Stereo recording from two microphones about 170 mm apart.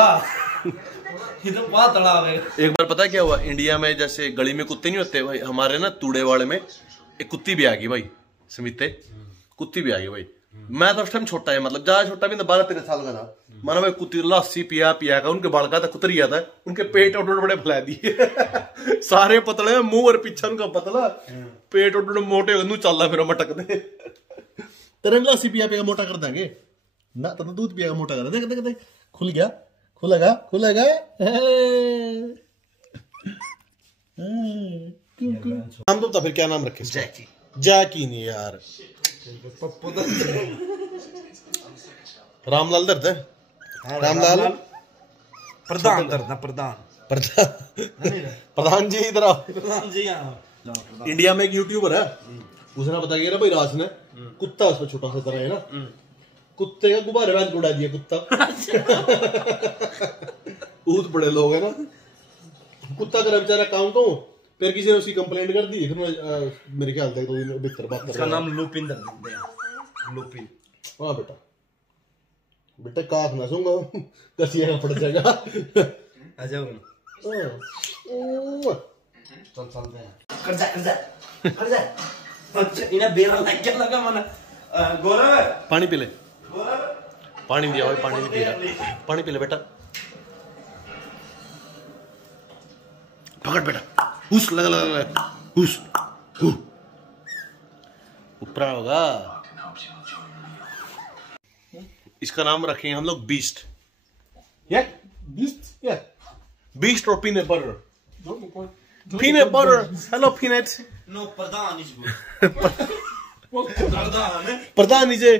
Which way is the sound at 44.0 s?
85° left.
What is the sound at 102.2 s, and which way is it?
Speech, 5° left (ahead or behind).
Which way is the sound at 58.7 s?
40° left (ahead or behind).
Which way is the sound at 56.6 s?
30° left (ahead or behind).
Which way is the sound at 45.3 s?
5° left (ahead or behind).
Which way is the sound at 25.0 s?
30° right (ahead or behind).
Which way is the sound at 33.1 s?
45° left (ahead or behind).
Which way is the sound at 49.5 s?
25° right (ahead or behind).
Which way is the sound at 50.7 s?
15° left (ahead or behind).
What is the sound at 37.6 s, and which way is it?
A man's voice, 50° left (ahead or behind).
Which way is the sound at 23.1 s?
Centre (ahead or behind).